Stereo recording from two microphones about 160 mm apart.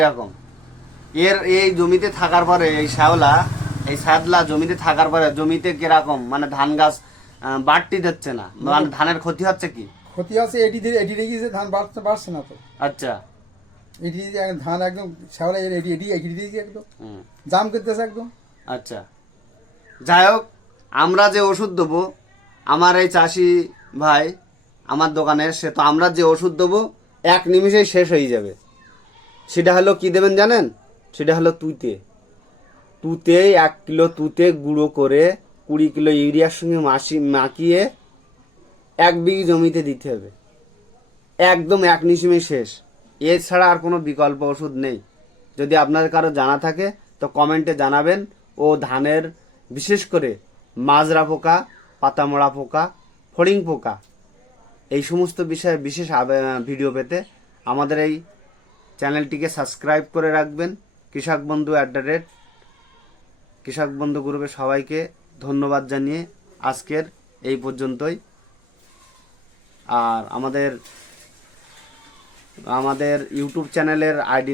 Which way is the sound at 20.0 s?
10° left (ahead or behind).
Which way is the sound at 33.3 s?
40° right (ahead or behind).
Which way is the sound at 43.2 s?
Centre (ahead or behind).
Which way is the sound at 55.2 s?
5° right (ahead or behind).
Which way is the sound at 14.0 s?
20° right (ahead or behind).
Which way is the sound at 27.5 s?
35° right (ahead or behind).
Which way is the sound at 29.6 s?
35° right (ahead or behind).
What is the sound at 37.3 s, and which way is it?
Speech, 40° right (ahead or behind).